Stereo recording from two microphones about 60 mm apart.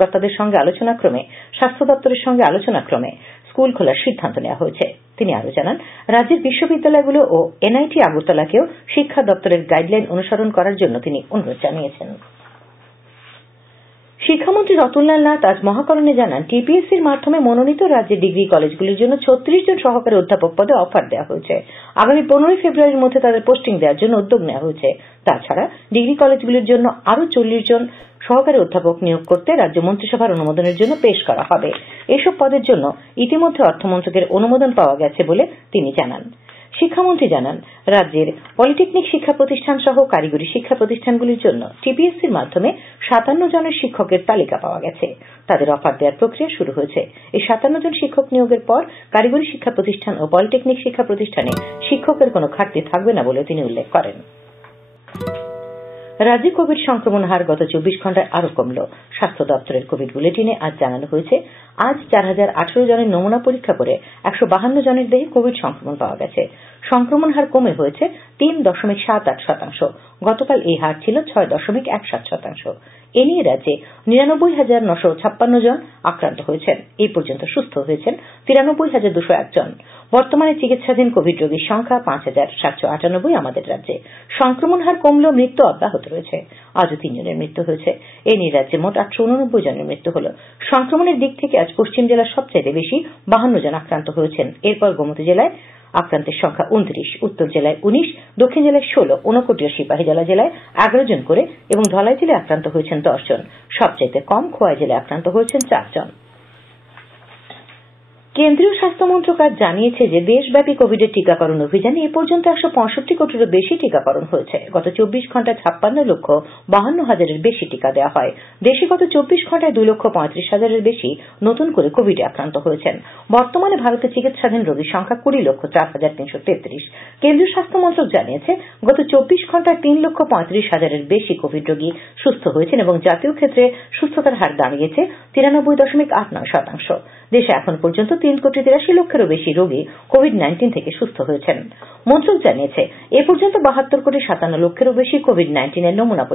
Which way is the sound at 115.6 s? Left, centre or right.
Centre.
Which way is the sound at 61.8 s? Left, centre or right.
Left.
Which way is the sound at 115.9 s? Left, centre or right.
Centre.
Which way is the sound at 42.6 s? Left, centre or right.
Centre.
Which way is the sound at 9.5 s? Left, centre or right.
Centre.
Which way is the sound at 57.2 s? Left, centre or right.
Left.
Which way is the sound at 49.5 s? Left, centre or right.
Left.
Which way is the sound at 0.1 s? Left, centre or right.
Centre.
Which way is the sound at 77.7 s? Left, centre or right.
Centre.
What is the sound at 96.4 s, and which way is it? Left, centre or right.
Speech, centre.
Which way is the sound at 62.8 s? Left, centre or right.
Centre.